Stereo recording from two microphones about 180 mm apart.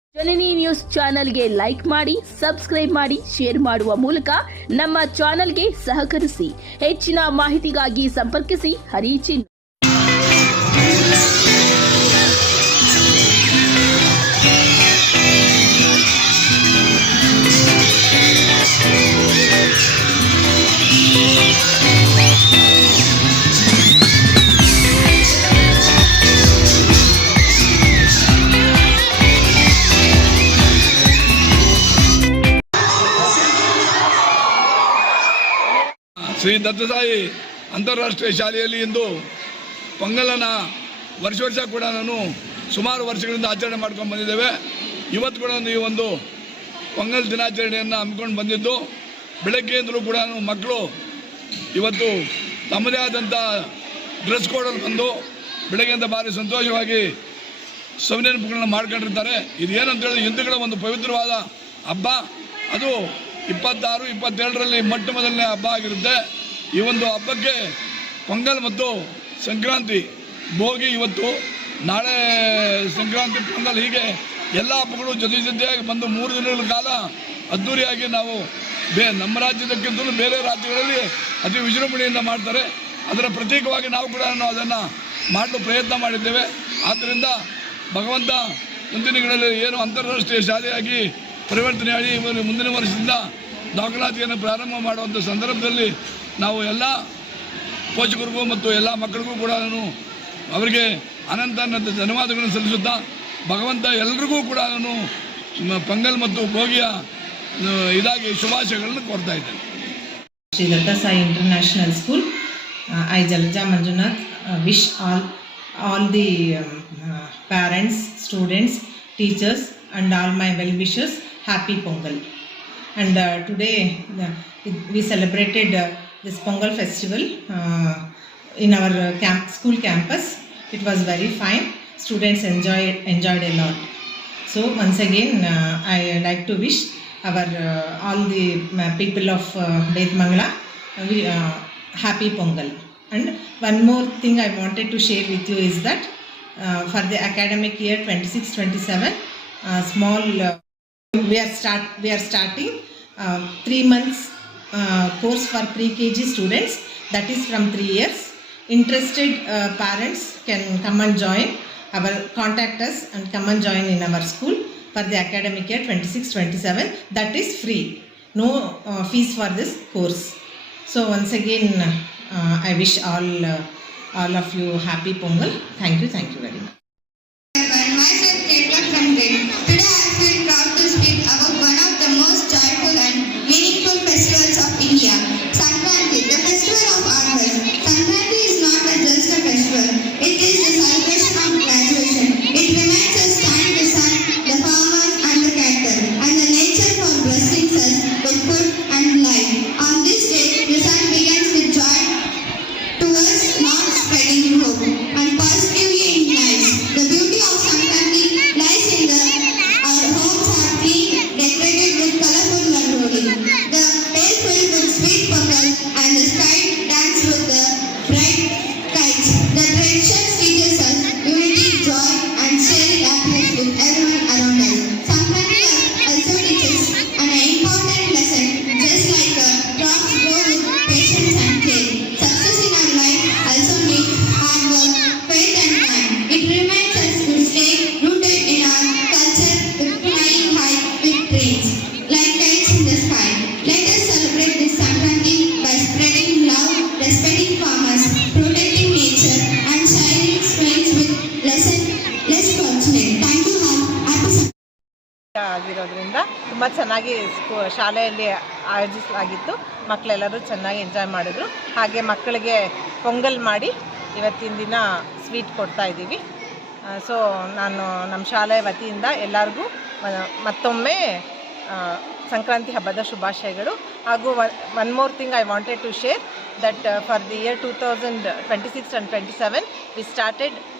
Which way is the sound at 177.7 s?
30° left (ahead or behind).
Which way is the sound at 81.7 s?
5° left (ahead or behind).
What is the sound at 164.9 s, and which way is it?
A woman's voice, 5° left (ahead or behind).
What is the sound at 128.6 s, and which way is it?
A man's voice, 5° left (ahead or behind).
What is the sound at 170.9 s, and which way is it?
A woman's voice, 5° left (ahead or behind).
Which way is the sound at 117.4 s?
5° left (ahead or behind).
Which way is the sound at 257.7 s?
5° left (ahead or behind).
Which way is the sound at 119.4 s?
5° left (ahead or behind).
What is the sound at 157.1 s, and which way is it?
Speech, 5° left (ahead or behind).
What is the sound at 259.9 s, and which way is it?
Speech, 5° left (ahead or behind).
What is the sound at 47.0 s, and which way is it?
A man's voice, 5° left (ahead or behind).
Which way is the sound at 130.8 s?
5° left (ahead or behind).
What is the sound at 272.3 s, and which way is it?
Speech, 5° left (ahead or behind).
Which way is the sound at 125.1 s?
5° left (ahead or behind).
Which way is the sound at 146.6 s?
5° left (ahead or behind).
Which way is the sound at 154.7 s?
5° left (ahead or behind).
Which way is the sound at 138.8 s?
5° left (ahead or behind).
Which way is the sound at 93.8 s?
5° left (ahead or behind).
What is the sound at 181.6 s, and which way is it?
Music, 30° left (ahead or behind).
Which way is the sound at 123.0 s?
5° left (ahead or behind).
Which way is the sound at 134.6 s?
5° left (ahead or behind).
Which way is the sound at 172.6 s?
5° left (ahead or behind).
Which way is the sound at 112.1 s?
5° left (ahead or behind).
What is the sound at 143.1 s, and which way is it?
Speech, 5° left (ahead or behind).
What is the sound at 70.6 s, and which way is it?
A man's voice, 5° left (ahead or behind).